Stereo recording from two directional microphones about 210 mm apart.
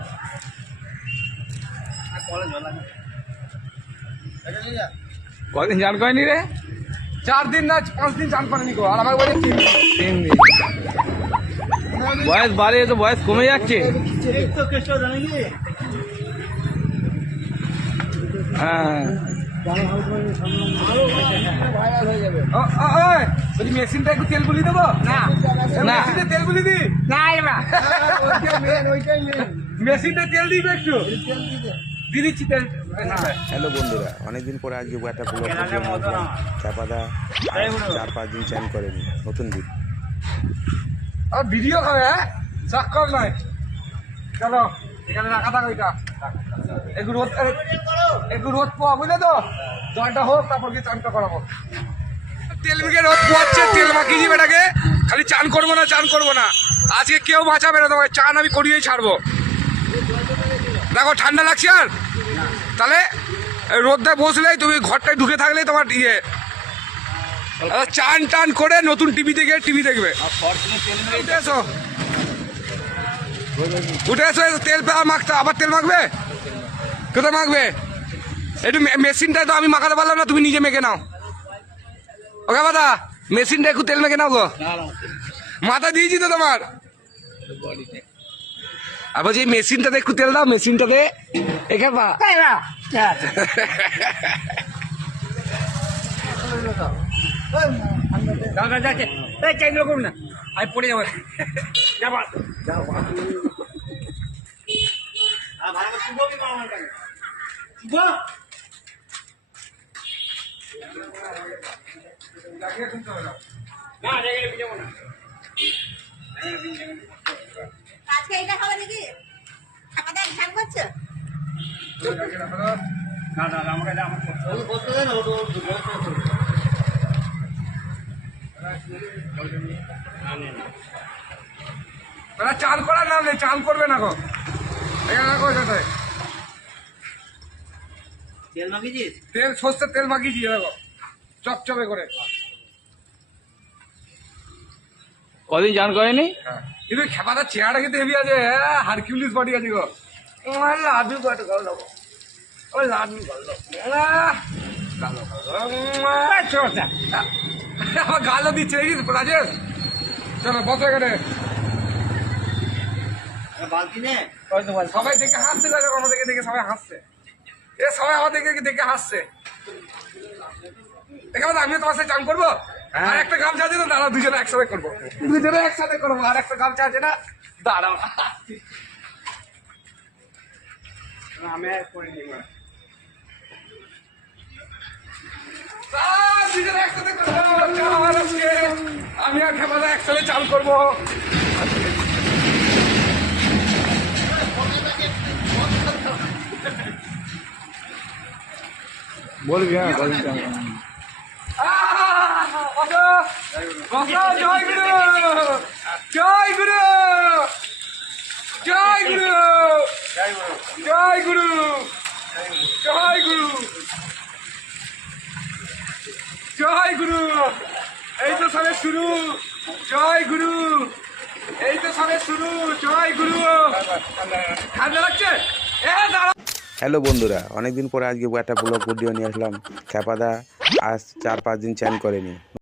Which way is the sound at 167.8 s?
Centre (ahead or behind).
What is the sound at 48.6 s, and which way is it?
A man's voice, 10° left (ahead or behind).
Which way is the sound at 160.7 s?
5° right (ahead or behind).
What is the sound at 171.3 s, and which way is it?
A man's voice, 5° right (ahead or behind).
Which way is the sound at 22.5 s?
Centre (ahead or behind).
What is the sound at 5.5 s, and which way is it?
A man's voice, centre (ahead or behind).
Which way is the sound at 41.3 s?
10° left (ahead or behind).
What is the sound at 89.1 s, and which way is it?
A man's voice, 5° left (ahead or behind).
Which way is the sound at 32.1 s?
Centre (ahead or behind).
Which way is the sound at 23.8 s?
Centre (ahead or behind).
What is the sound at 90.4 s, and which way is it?
Speech, 30° left (ahead or behind).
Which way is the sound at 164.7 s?
5° right (ahead or behind).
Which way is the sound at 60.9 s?
5° right (ahead or behind).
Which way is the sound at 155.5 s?
5° right (ahead or behind).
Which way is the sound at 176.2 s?
20° left (ahead or behind).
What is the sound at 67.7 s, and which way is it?
A man's voice, 5° right (ahead or behind).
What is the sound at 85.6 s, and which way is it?
A man's voice, centre (ahead or behind).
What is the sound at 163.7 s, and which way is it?
A man's voice, 25° right (ahead or behind).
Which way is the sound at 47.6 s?
60° right (ahead or behind).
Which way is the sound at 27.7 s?
10° left (ahead or behind).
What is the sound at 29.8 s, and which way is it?
Speech, centre (ahead or behind).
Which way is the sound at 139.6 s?
10° right (ahead or behind).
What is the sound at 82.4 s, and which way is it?
A man's voice, centre (ahead or behind).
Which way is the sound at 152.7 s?
Centre (ahead or behind).